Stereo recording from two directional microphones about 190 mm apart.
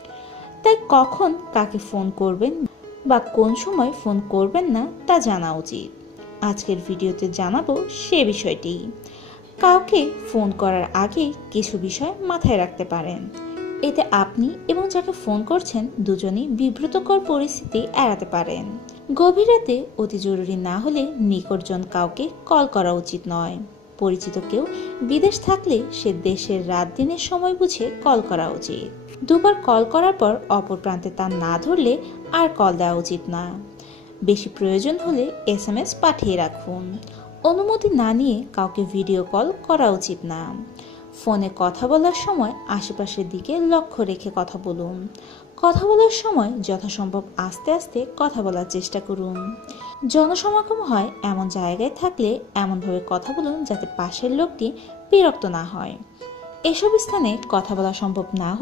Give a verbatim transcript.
তাই কখন কাকে ফোন করবেন বা কোন সময় ফোন করবেন না তা জানা উচিত। আজকের ভিডিওতে জানাবো সে বিষয়টি। কাউকে ফোন করার আগে কিছু বিষয় মাথায় রাখতে পারেন, এতে আপনি এবং যাকে ফোন করছেন দুজনেই বিব্রতকর পরিস্থিতি এড়াতে পারেন। গভীর রাতে অতি জরুরি না হলে নিকটজন কাউকে কল করা উচিত নয়। পরিচিত কেউ বিদেশ থাকলে সে দেশের রাত দিনের সময় বুঝে কল করা উচিত। দুবার কল করার পর অপর প্রান্তে তা না ধরলে আর কল দেওয়া উচিত না। বেশি প্রয়োজন হলে এস এম এস পাঠিয়ে রাখুন। অনুমতি না নিয়ে কাউকে ভিডিও কল করা উচিত না। ফোনে কথা বলার সময় আশেপাশের দিকে লক্ষ্য রেখে কথা বলুন। কথা বলার সময় যথাসম্ভব আস্তে আস্তে কথা বলার চেষ্টা করুন। জনসমাগম হয় এমন জায়গায় থাকলে এমনভাবে কথা বলুন যাতে পাশের লোকটি বিরক্ত না হয়। এসব স্থানে কথা বলা সম্ভব না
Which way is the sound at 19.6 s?
35° left (ahead or behind).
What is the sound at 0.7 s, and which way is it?
Speech, 35° left (ahead or behind).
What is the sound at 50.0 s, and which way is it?
A woman's voice, 30° left (ahead or behind).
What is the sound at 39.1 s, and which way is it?
A woman's voice, 35° left (ahead or behind).